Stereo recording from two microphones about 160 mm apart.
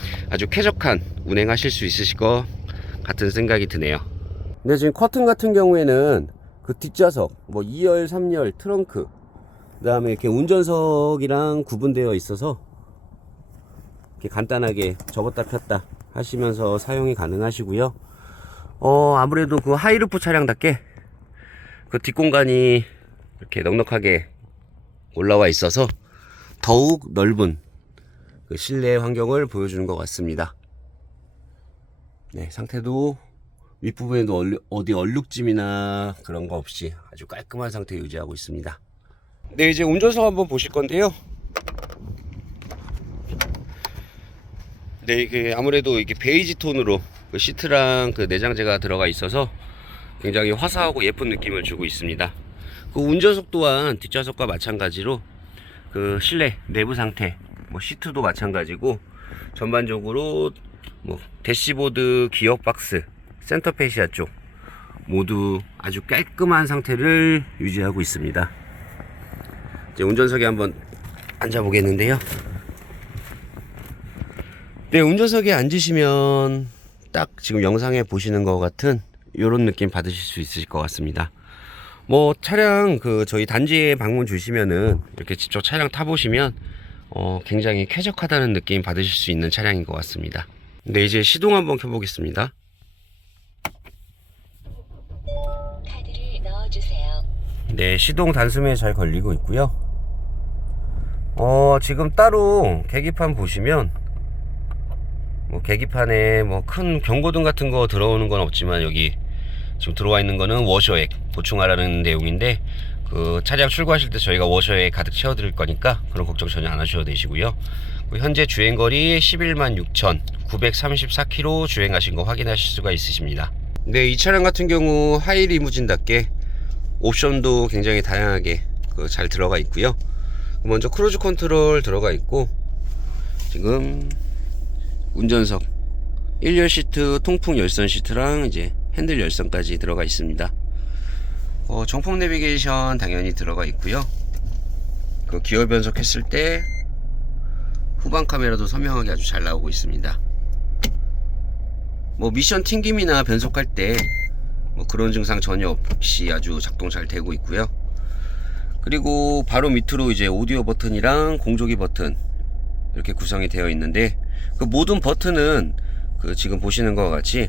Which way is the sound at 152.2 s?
10° right (ahead or behind).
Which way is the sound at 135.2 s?
10° right (ahead or behind).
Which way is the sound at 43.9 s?
5° right (ahead or behind).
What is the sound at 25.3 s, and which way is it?
Speech, 15° right (ahead or behind).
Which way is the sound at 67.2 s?
20° right (ahead or behind).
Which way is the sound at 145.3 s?
10° right (ahead or behind).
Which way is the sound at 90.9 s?
25° right (ahead or behind).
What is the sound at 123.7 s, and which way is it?
Speech, centre (ahead or behind).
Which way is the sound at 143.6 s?
10° right (ahead or behind).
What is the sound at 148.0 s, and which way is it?
Speech, 10° right (ahead or behind).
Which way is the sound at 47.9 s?
10° right (ahead or behind).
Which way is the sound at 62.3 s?
10° right (ahead or behind).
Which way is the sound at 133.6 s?
10° right (ahead or behind).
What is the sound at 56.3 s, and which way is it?
Speech, centre (ahead or behind).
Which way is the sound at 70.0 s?
20° right (ahead or behind).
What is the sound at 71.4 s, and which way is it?
Speech, 45° right (ahead or behind).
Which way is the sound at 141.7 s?
10° right (ahead or behind).